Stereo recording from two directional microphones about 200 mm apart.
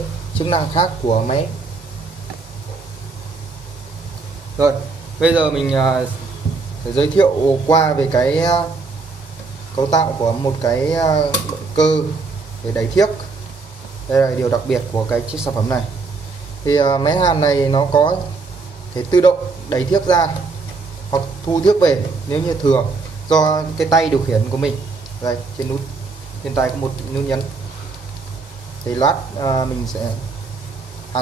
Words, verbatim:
chức năng khác của máy. Rồi, bây giờ mình uh, sẽ giới thiệu qua về cái uh, cấu tạo của một cái uh, động cơ để đẩy thiếc. Đây là điều đặc biệt của cái chiếc sản phẩm này. Thì uh, máy hàn này nó có thể tự động đẩy thiếc ra hoặc thu thiếc về nếu như thừa, do cái tay điều khiển của mình. Đây, trên nút trên tay có một nút nhấn. Thì lát uh, mình sẽ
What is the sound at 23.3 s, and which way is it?
Speech, 20° left (ahead or behind).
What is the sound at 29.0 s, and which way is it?
Speech, 20° left (ahead or behind).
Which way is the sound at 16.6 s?
20° left (ahead or behind).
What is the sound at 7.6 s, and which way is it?
A man's voice, 25° left (ahead or behind).